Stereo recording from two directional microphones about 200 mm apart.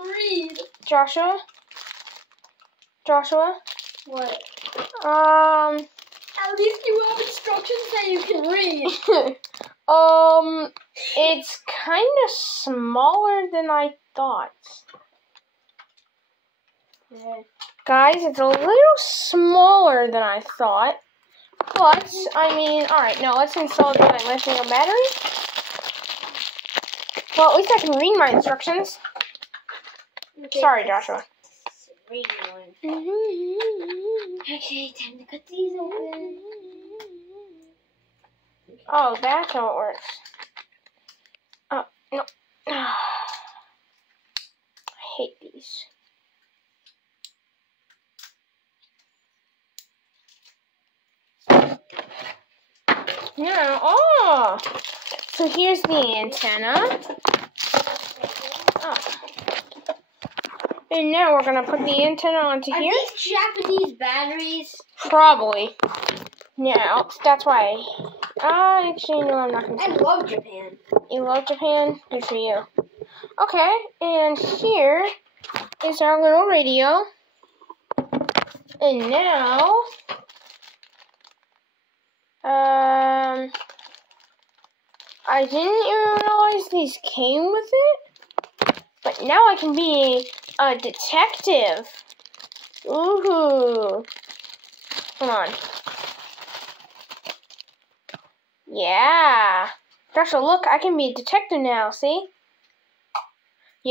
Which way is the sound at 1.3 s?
15° right (ahead or behind).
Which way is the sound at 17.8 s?
10° left (ahead or behind).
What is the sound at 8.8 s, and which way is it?
Speech, centre (ahead or behind).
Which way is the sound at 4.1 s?
20° right (ahead or behind).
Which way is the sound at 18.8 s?
15° right (ahead or behind).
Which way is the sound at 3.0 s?
15° left (ahead or behind).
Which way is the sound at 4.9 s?
Centre (ahead or behind).